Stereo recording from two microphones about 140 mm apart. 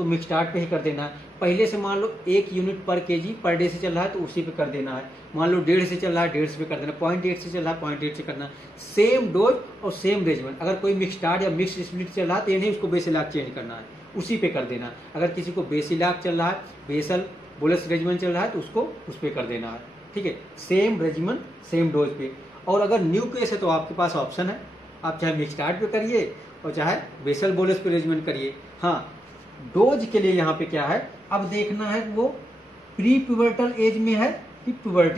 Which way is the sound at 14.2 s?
20° left (ahead or behind).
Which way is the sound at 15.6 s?
25° left (ahead or behind).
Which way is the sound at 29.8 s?
10° left (ahead or behind).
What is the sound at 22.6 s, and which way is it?
A man's voice, 15° left (ahead or behind).